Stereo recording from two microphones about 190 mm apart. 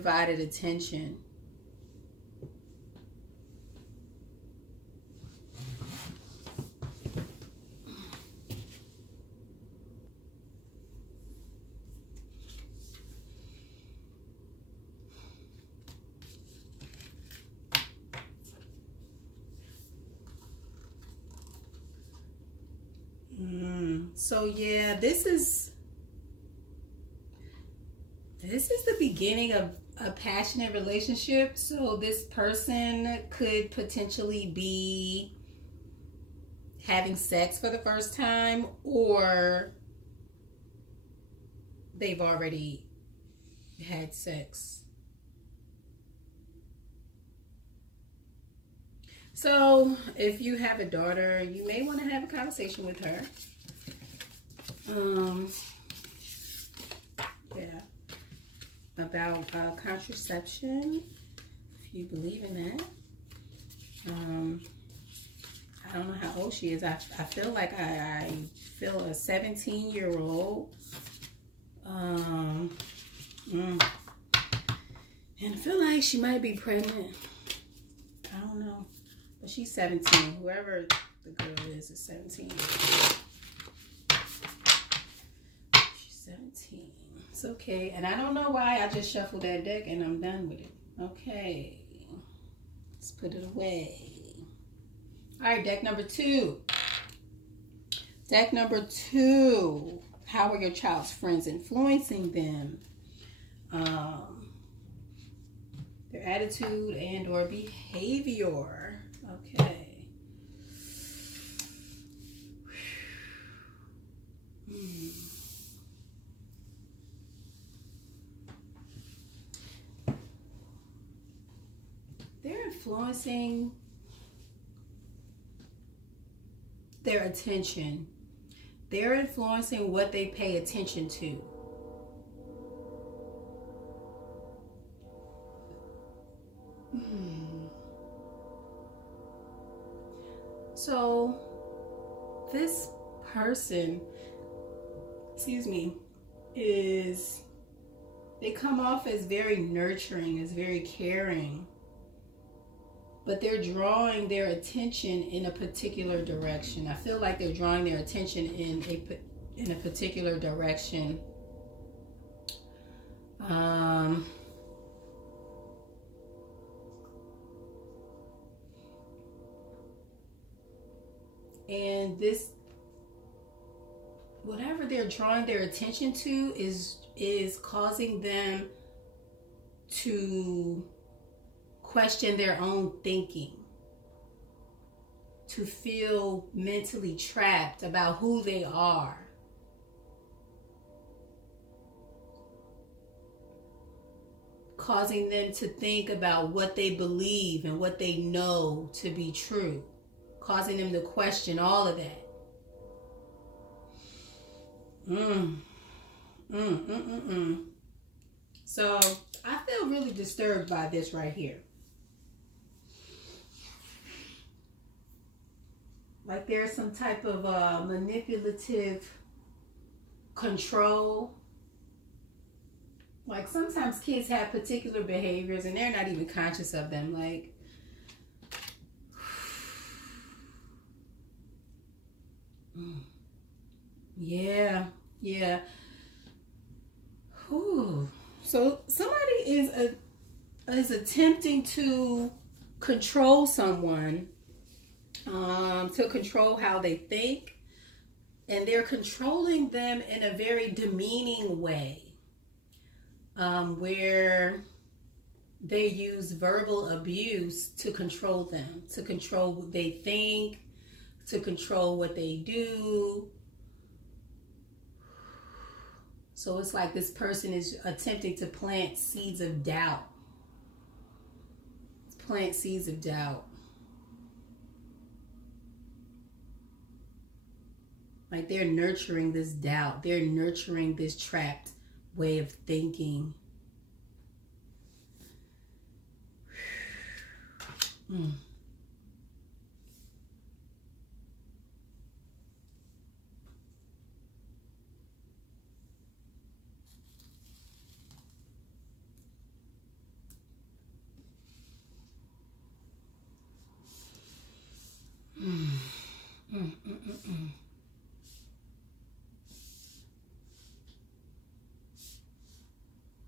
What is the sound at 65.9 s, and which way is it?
Speech, 55° right (ahead or behind).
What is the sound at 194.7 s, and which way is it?
Speech, 50° right (ahead or behind).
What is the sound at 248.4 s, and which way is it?
Speech, 55° right (ahead or behind).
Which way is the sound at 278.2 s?
55° right (ahead or behind).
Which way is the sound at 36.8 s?
55° right (ahead or behind).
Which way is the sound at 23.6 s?
50° right (ahead or behind).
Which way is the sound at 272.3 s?
55° right (ahead or behind).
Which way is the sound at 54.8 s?
45° right (ahead or behind).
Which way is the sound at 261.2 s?
50° right (ahead or behind).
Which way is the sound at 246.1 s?
60° right (ahead or behind).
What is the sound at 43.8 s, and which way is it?
Speech, 50° right (ahead or behind).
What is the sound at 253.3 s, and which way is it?
Speech, 55° right (ahead or behind).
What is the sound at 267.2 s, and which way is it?
Speech, 55° right (ahead or behind).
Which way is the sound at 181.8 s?
50° right (ahead or behind).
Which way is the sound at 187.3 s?
50° right (ahead or behind).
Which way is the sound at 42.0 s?
50° right (ahead or behind).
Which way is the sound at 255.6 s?
55° right (ahead or behind).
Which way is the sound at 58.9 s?
50° right (ahead or behind).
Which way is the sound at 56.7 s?
25° right (ahead or behind).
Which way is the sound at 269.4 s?
55° right (ahead or behind).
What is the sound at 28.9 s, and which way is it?
Speech, 55° right (ahead or behind).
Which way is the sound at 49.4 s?
55° right (ahead or behind).